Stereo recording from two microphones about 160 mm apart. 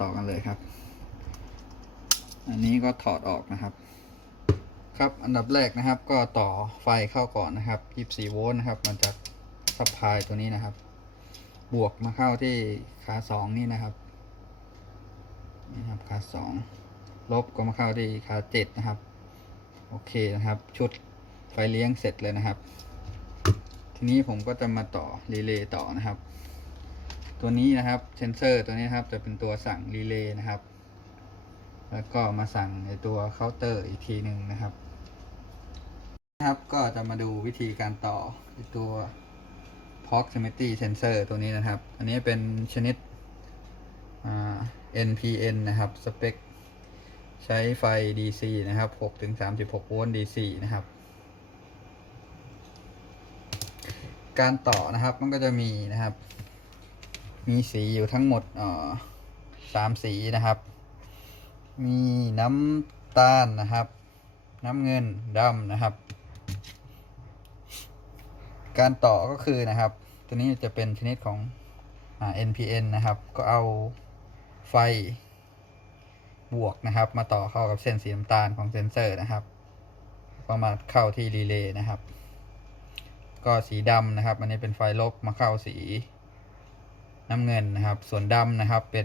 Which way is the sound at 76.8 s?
60° left (ahead or behind).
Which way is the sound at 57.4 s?
65° left (ahead or behind).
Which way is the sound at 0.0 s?
70° left (ahead or behind).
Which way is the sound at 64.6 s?
50° left (ahead or behind).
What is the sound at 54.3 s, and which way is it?
Speech, 85° left.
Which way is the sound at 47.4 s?
80° left.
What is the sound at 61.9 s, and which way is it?
Mantra, 65° left (ahead or behind).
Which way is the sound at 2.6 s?
80° left.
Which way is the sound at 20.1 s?
80° left.